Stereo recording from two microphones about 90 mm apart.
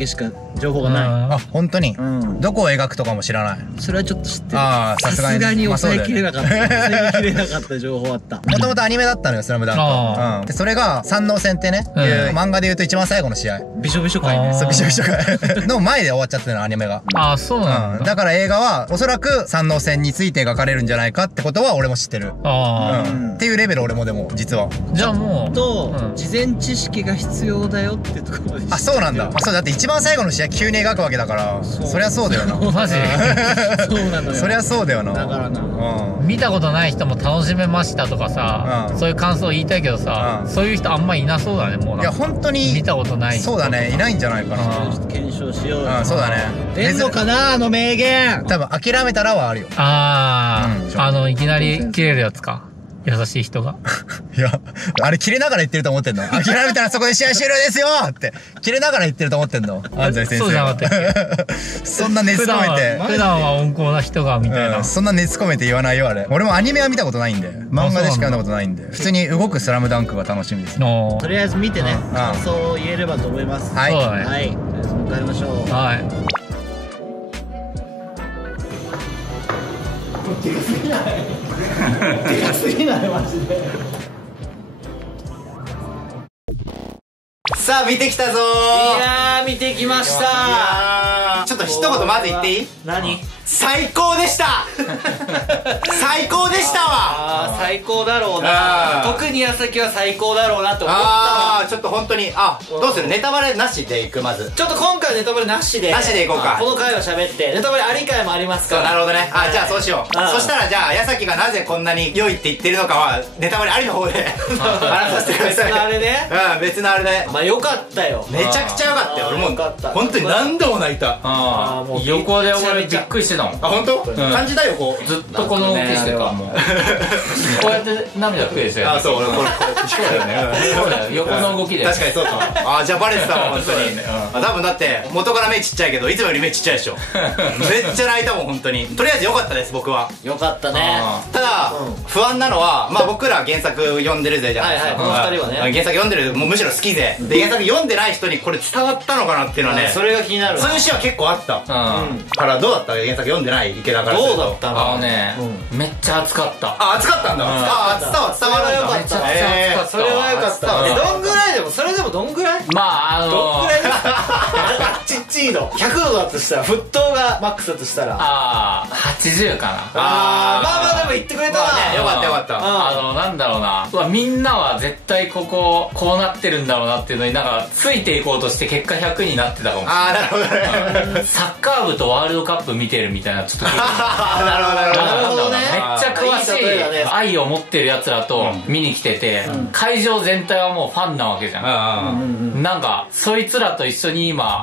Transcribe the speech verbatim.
しか情報がない。あ、本当に。どこを描くとかも知らない。それはちょっと知ってる。ああ、さすがに抑えきれなかった。抑えきれなかった情報あった。もともとアニメだったのよ、スラムダンク。で、それが三能戦ってね、漫画で言うと一番最後の試合。びしょびしょ界ね。そう、びしょびしょ界の前で終わっちゃってるの、アニメが。ああ、そうなんだ。だから映画はおそらく三能戦について描かれるんじゃないかってことは俺も知ってる。ああ。っていうレベル俺もでも実は。じゃあもうと事前知識が必要だよってところで。あ、そうなんだ。あ、そうだって一番最後の試合急に描くわけだから、そりゃそうだよな。マジ。そうなのよ。そりゃそうだよな。だからな。見たことない人も楽しめましたとかさ、そういう感想言いたいけどさ、そういう人あんまいなそうだね、もう。いや本当に見たことない。そうだね、いないんじゃないかな。検証しようよ。そうだね。出んのかな、あの名言。多分諦めたらはあるよ。ああ、あのいきなり切れるやつか。優しい人が。いや、あれ切れながら言ってると思ってんの。諦めたらそこで試合終了ですよって。切れながら言ってると思ってんの。安西先生。そうじゃなかったっけ。そんな熱込めて。普段は温厚な人が、みたいな。そんな熱込めて言わないよ、あれ。俺もアニメは見たことないんで。漫画でしか読んだことないんで。普通に動くスラムダンクが楽しみです。とりあえず見てね、感想を言えればと思います。はい。はい。とりあえず迎えましょう。はい。でかすぎないでかすぎないマジで。さあ見てきたぞー。いやー見てきましたー。ちょっと一言まず言っていい？何？最高でした最高でしたわ。あー最高だろうな。特に矢崎は最高だろうなって思ったわ。あーちょっと本当に。あ、どうする？ネタバレなしでいく？まずちょっと今回ネタバレなしでなしでいこうか。この回は喋ってネタバレあり回もありますから。なるほどね。あ、じゃあそうしよう。そしたらじゃあ矢崎がなぜこんなに良いって言ってるのかはネタバレありの方で話させてください。別のあれね。うん、別のあれね。まあよかったよ。めちゃくちゃよかったよ。俺も本当に何度も泣いた。ああ、横で俺びっくりしてたもん。あ、本当？感じだよ、こうずっとこの動きしてるからもうこうやって涙拭いてた。あ、そう、俺これそうだよね。そうだよ、横の動きで。確かにそうか。あ、じゃあバレてたわ本当に。多分だって元から目ちっちゃいけどいつもより目ちっちゃいでしょ。めっちゃ泣いたもん本当に。とりあえず良かったです僕は。良かったね。ただ不安なのは、まあ僕ら原作読んでるぜじゃないですか。このふたりはね原作読んでる、もうむしろ好きで、で原作読んでない人にこれ伝わったのかなっていうのはね、それが気になる。そういうシーンは結構あった。からどうだった？原作読んでない池田から。どうだったの？あのね、めっちゃ熱かった。あ、熱かったんだ。あ、熱さは伝わるんだ。めちゃくちゃ熱かった。それはよかった。え、どんぐらいでも、それでもどんぐらい？まあ、あのどんぐらいちっちいのひゃくどだとしたら、沸騰がマックスだとしたら、ああ、はちじゅうかな。ああ、まあまあでも言ってくれたな。よかったよかった。あの、なんだろうな、みんなは絶対こここうなってるんだろうなっていうのになんかついていこうとして結果ひゃくになってたかもしれない。ああ、なるほどね。サッカー部とワールドカップ見てるみたいな、ちょっとなるほどなるほどね。めっちゃ詳しい愛を持ってるやつらと見に来てて、会場全体はもうファンなわけじゃん。なんかそいつらと一緒に今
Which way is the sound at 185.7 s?
20° left (ahead or behind).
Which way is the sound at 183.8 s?
5° left (ahead or behind).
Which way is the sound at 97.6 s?
10° right (ahead or behind).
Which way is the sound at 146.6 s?
15° left (ahead or behind).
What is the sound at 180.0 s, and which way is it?
A man's voice, 5° left (ahead or behind).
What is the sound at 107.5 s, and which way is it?
Speech, 15° right (ahead or behind).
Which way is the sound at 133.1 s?
20° left (ahead or behind).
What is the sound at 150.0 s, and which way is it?
Speech, 15° right (ahead or behind).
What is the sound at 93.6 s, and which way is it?
Speech, 5° left (ahead or behind).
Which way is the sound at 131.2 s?
20° left (ahead or behind).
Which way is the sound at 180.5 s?
20° left (ahead or behind).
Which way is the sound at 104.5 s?
15° right (ahead or behind).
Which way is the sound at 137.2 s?
20° left (ahead or behind).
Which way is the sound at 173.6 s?
20° left (ahead or behind).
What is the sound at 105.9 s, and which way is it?
A woman's voice, 20° left (ahead or behind).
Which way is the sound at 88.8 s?
15° right (ahead or behind).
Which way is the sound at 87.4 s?
5° left (ahead or behind).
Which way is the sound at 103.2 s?
15° right (ahead or behind).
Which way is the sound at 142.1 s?
5° left (ahead or behind).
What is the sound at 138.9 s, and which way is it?
A man's voice, 5° left (ahead or behind).